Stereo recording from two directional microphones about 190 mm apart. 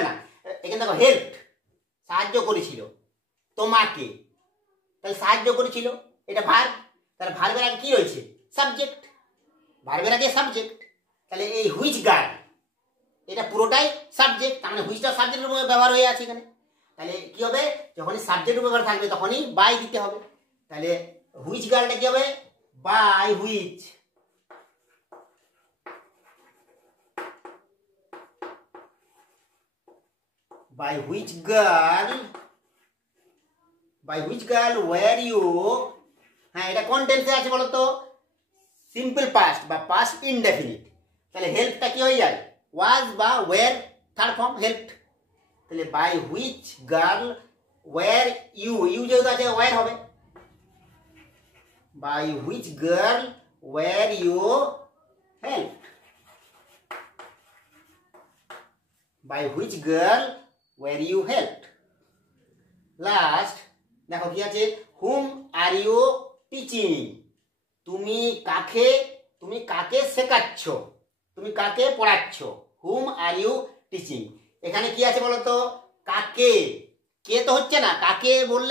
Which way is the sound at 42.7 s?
20° right (ahead or behind).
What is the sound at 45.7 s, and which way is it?
A man's voice, 10° right (ahead or behind).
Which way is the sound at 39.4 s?
15° right (ahead or behind).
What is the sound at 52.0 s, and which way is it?
A man's voice, 5° right (ahead or behind).